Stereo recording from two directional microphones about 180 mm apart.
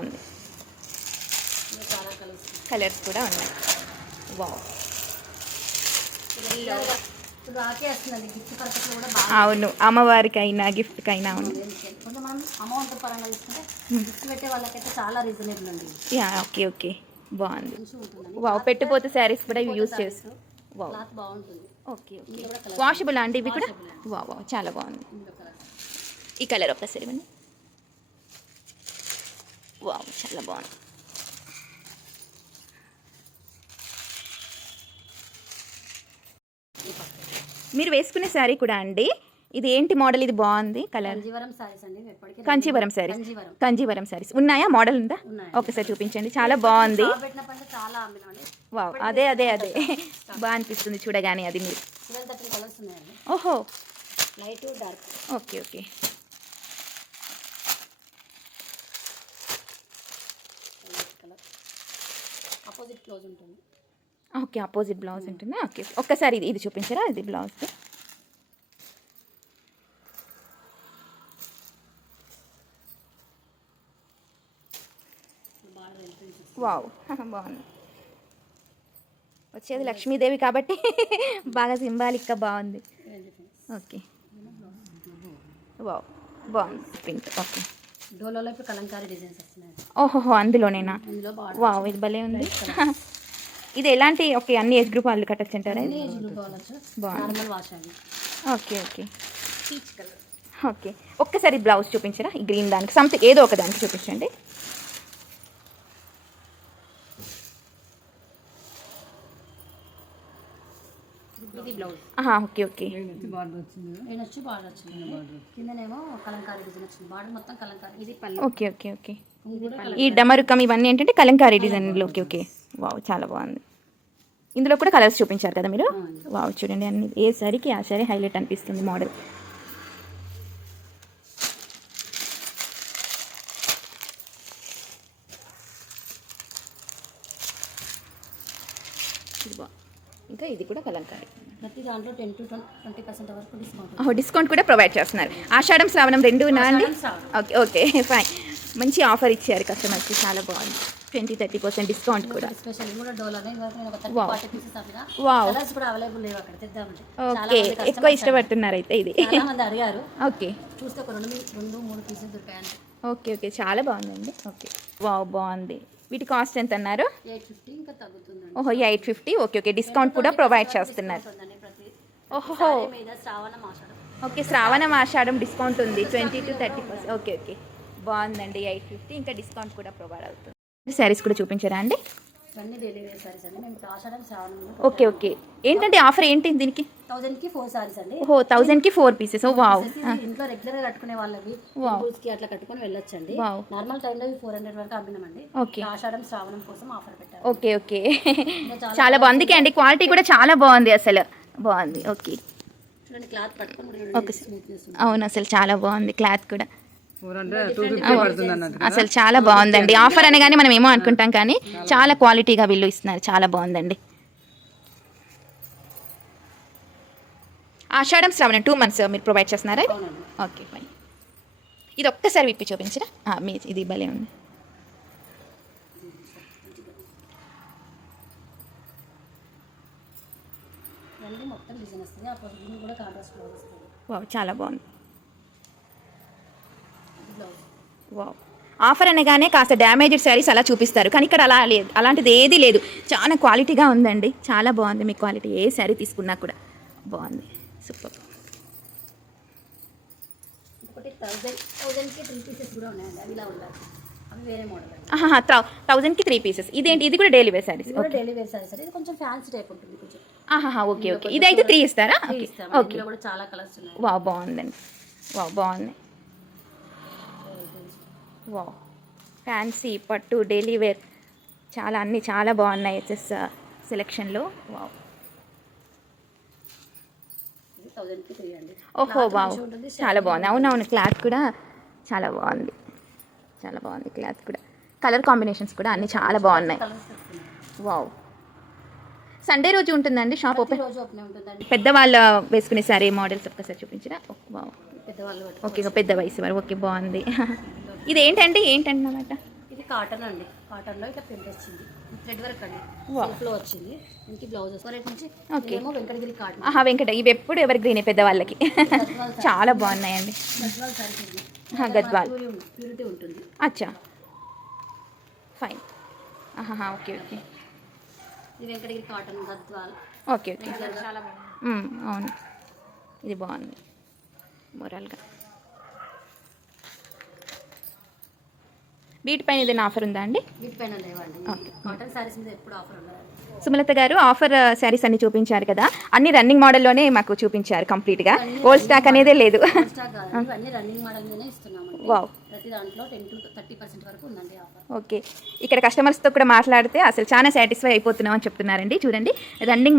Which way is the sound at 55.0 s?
Centre (ahead or behind).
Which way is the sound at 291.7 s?
Centre (ahead or behind).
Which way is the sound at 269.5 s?
10° right (ahead or behind).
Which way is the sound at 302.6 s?
15° left (ahead or behind).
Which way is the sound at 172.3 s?
Centre (ahead or behind).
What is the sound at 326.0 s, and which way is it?
Dog, 15° right (ahead or behind).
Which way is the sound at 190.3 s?
15° left (ahead or behind).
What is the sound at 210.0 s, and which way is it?
Speech, 5° right (ahead or behind).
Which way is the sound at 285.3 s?
20° left (ahead or behind).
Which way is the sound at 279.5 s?
10° left (ahead or behind).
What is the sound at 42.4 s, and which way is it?
Speech, 10° right (ahead or behind).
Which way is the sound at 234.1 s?
10° right (ahead or behind).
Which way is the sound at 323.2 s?
Centre (ahead or behind).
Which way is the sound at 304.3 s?
35° left (ahead or behind).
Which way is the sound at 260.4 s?
5° right (ahead or behind).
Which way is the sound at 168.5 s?
Centre (ahead or behind).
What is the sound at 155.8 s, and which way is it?
Speech, 10° left (ahead or behind).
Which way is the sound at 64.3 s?
Centre (ahead or behind).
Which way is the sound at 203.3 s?
45° left (ahead or behind).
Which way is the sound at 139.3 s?
5° right (ahead or behind).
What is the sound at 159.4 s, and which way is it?
A woman's voice, 25° left (ahead or behind).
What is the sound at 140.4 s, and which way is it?
Speech, 25° right (ahead or behind).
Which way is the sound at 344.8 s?
Centre (ahead or behind).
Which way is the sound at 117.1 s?
15° left (ahead or behind).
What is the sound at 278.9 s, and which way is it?
A woman's voice, 5° right (ahead or behind).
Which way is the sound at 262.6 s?
5° left (ahead or behind).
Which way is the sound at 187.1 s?
15° left (ahead or behind).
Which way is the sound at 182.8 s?
15° left (ahead or behind).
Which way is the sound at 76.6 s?
5° right (ahead or behind).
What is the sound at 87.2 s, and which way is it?
Speech, centre (ahead or behind).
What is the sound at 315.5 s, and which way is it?
A woman's voice, centre (ahead or behind).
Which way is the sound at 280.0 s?
10° right (ahead or behind).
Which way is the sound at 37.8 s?
5° right (ahead or behind).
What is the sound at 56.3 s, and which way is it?
Crumpling, 15° right (ahead or behind).